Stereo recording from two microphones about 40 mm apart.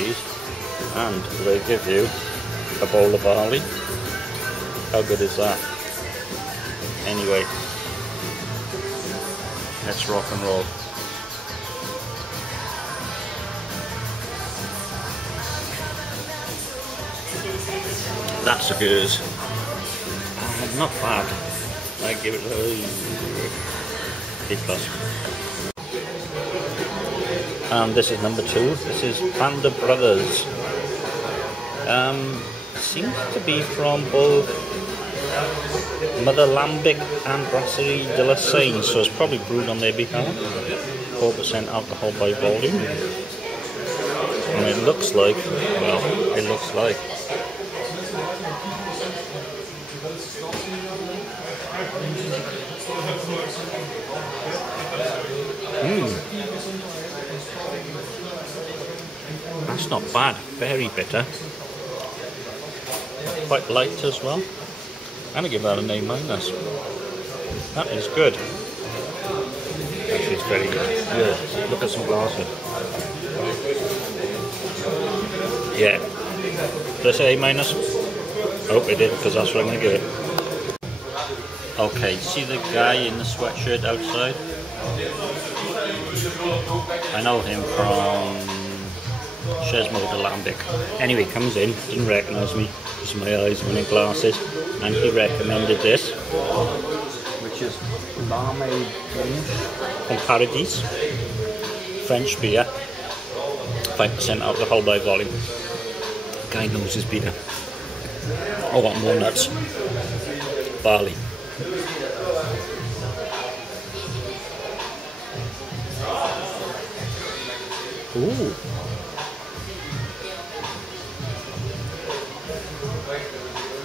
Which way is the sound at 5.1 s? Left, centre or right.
Left.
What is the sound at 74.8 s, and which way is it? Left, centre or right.
Music, centre.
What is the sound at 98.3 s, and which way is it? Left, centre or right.
Speech, centre.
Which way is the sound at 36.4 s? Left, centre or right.
Centre.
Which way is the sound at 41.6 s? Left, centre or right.
Centre.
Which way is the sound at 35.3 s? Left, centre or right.
Centre.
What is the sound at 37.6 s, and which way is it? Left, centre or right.
Speech, left.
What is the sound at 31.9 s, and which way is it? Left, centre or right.
Speech, left.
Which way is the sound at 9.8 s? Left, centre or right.
Centre.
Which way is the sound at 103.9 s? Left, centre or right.
Centre.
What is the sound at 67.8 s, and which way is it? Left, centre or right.
A man's voice, centre.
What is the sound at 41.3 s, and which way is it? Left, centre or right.
Speech, left.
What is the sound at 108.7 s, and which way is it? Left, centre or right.
Speech, centre.